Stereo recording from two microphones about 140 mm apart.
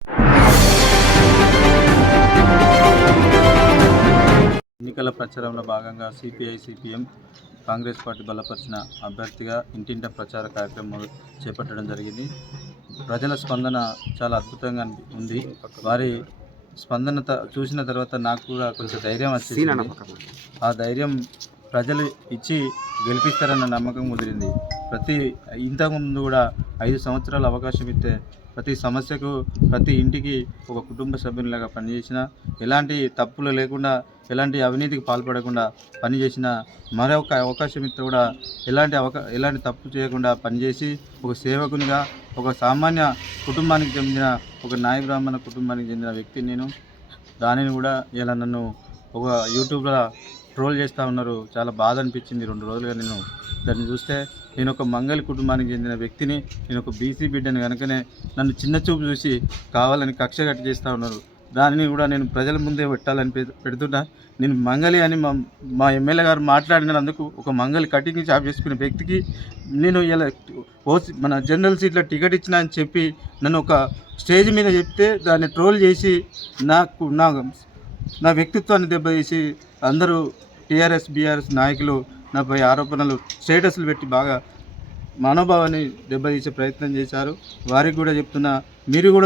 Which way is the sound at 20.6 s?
35° left (ahead or behind).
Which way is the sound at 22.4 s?
35° left (ahead or behind).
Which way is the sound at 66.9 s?
35° left (ahead or behind).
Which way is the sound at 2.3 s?
Centre (ahead or behind).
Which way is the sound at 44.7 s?
35° left (ahead or behind).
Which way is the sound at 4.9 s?
30° left (ahead or behind).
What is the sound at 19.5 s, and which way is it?
Speech, 35° right (ahead or behind).